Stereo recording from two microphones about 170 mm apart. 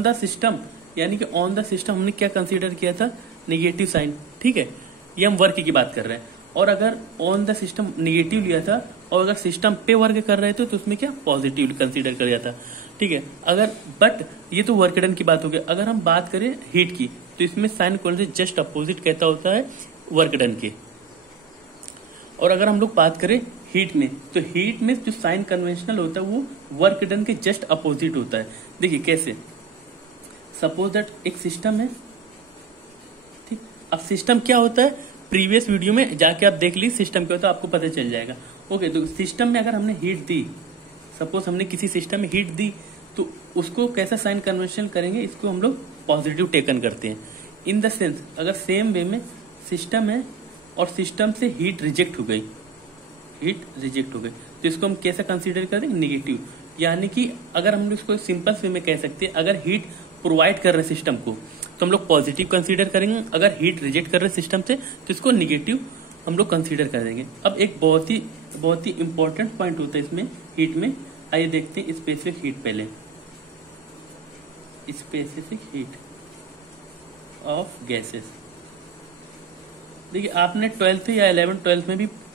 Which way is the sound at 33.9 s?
65° right (ahead or behind).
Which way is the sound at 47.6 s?
65° right (ahead or behind).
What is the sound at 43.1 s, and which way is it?
Speech, 65° right (ahead or behind).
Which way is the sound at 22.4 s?
55° right (ahead or behind).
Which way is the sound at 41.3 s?
65° right (ahead or behind).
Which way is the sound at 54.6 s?
70° right (ahead or behind).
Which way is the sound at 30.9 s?
75° right (ahead or behind).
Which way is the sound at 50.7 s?
80° right.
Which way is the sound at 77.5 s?
75° right (ahead or behind).